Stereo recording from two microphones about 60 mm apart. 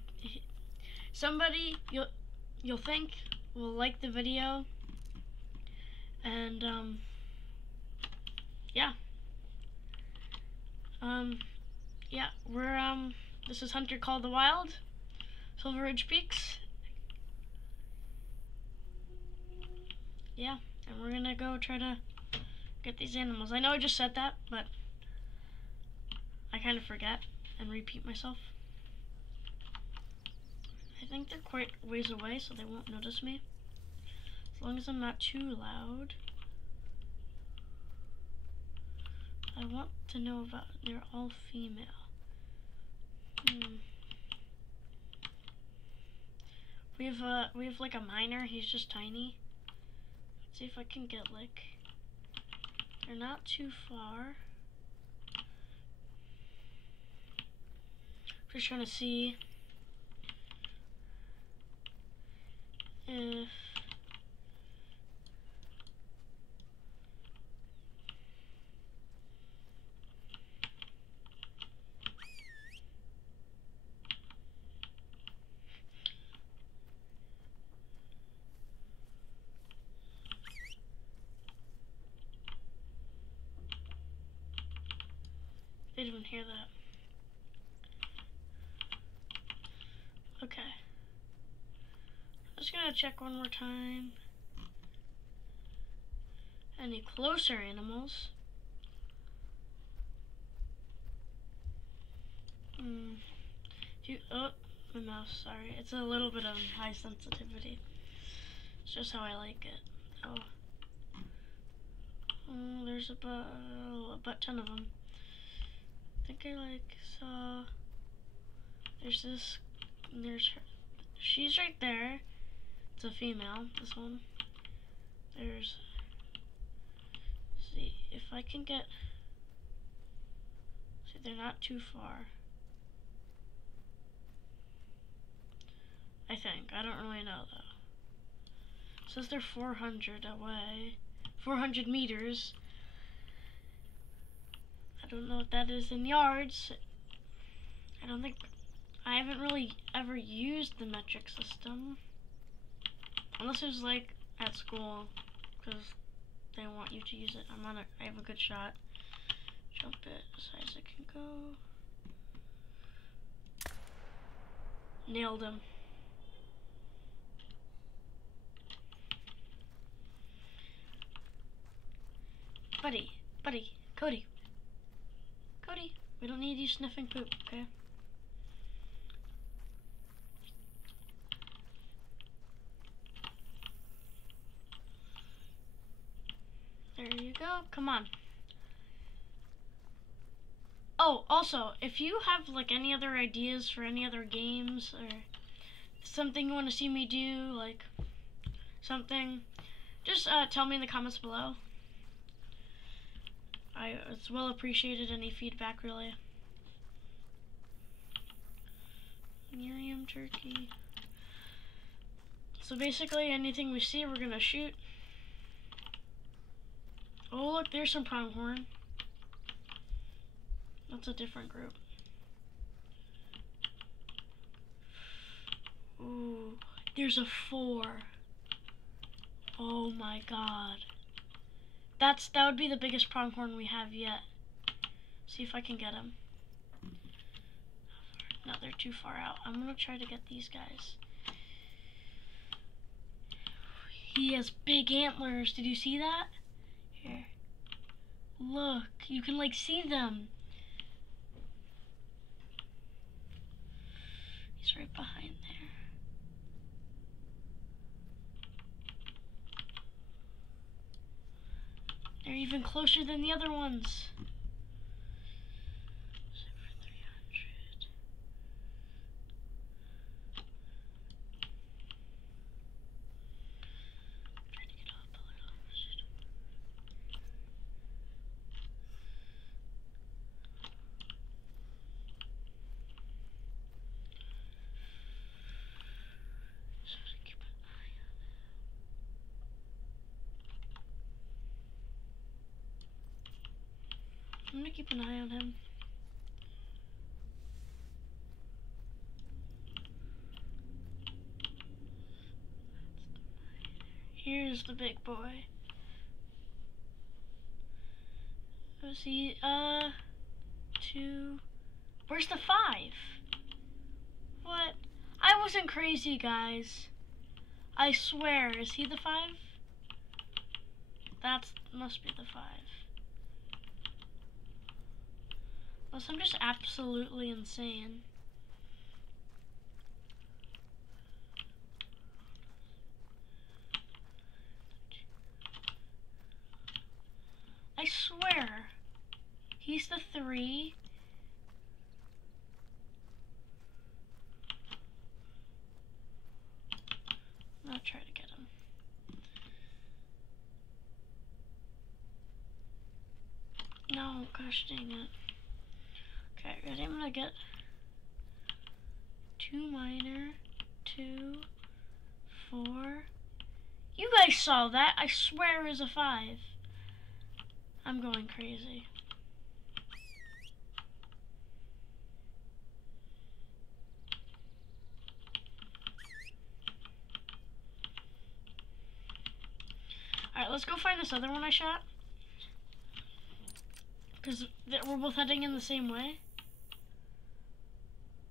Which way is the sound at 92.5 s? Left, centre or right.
Centre.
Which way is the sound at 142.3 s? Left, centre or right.
Centre.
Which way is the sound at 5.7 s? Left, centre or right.
Centre.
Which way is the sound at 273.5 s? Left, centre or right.
Centre.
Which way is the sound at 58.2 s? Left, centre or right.
Centre.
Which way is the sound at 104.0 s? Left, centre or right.
Centre.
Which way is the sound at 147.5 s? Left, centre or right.
Centre.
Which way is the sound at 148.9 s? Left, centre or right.
Centre.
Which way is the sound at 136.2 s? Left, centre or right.
Centre.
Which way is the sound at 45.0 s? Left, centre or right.
Centre.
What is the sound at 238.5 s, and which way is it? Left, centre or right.
Speech, centre.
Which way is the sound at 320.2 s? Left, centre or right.
Centre.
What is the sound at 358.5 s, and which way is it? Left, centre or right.
Typing, left.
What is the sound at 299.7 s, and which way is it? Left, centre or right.
Typing, centre.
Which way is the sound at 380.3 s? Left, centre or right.
Centre.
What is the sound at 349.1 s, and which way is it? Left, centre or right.
Typing, right.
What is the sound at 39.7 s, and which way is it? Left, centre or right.
Speech, centre.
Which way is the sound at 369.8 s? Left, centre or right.
Centre.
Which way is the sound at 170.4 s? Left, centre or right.
Centre.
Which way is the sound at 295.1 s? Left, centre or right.
Centre.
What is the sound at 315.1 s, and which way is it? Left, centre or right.
A woman's voice, centre.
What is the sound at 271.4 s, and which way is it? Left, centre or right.
Typing, left.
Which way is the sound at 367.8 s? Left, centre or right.
Centre.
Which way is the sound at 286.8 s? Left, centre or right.
Centre.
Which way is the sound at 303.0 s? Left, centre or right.
Centre.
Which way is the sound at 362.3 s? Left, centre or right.
Centre.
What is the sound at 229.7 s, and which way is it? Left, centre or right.
Speech, centre.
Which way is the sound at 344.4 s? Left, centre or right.
Centre.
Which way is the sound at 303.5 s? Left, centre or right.
Centre.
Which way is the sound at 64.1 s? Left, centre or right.
Centre.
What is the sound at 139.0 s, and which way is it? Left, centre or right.
A woman's voice, centre.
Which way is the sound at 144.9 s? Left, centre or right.
Centre.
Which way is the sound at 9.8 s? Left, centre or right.
Centre.